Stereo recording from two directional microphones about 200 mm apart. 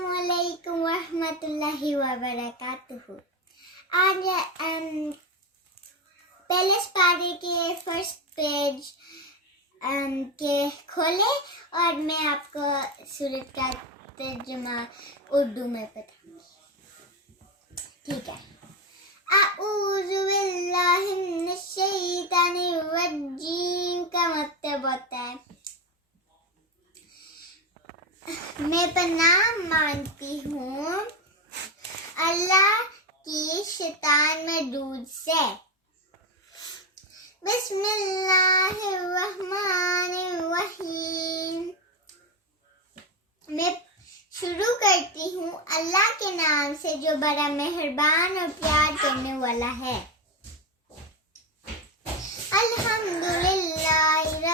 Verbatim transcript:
Assalamualaikum warahmatullahi wabarakatuh. आज um, पहले पारे के फर्स्ट पेज um, के खोले और मैं आपको सूरत का तर्जुमा उर्दू में बताऊंगी। ठीक है। अऊज़ु बिल्लाहि मिनश शैतानिर रजीम का मतलब होता है मैं पनाह मांगती हूँ अल्लाह की शैतान मर्दूद से। बिस्मिल्लाहिर्रहमानिर्रहीम मैं शुरू करती हूँ अल्लाह के नाम से जो बड़ा मेहरबान और प्यार करने वाला है।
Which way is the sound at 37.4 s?
20° left (ahead or behind).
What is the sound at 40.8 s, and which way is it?
Child singing, 45° left (ahead or behind).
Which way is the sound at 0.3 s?
25° left (ahead or behind).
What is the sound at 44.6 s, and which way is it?
A child's voice, 20° left (ahead or behind).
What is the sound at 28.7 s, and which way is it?
Child singing, 20° left (ahead or behind).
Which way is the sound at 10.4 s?
20° left (ahead or behind).